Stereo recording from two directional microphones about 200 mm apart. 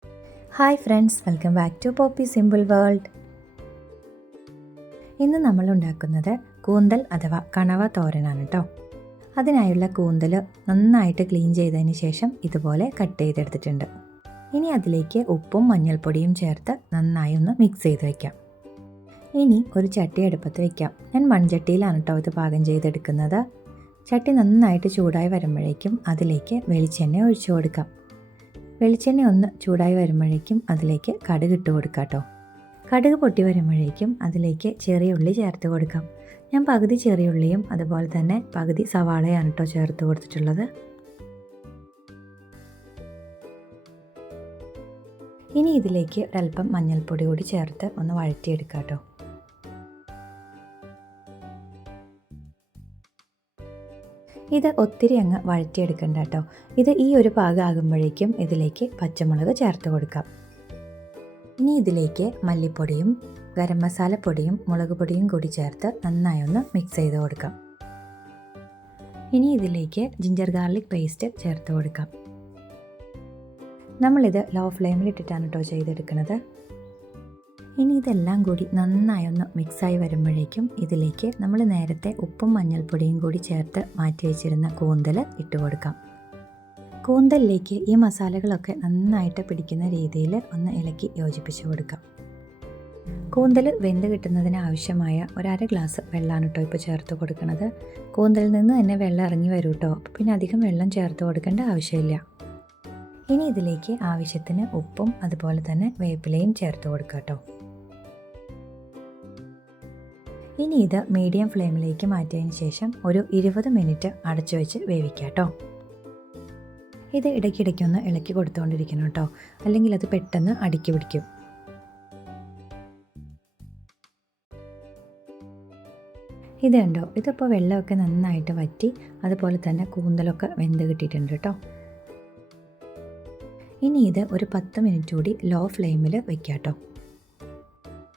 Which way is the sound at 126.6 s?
5° right (ahead or behind).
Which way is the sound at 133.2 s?
Centre (ahead or behind).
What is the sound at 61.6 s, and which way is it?
A woman's voice, 15° right (ahead or behind).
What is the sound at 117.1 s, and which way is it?
A woman's voice, 5° right (ahead or behind).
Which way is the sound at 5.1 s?
15° right (ahead or behind).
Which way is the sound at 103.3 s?
10° right (ahead or behind).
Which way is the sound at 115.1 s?
5° right (ahead or behind).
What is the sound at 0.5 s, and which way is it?
Speech, 10° right (ahead or behind).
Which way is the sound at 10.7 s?
5° right (ahead or behind).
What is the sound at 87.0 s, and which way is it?
A woman's voice, 15° right (ahead or behind).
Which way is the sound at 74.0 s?
10° right (ahead or behind).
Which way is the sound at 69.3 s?
5° right (ahead or behind).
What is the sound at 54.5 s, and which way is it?
A woman's voice, 10° right (ahead or behind).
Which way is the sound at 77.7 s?
10° right (ahead or behind).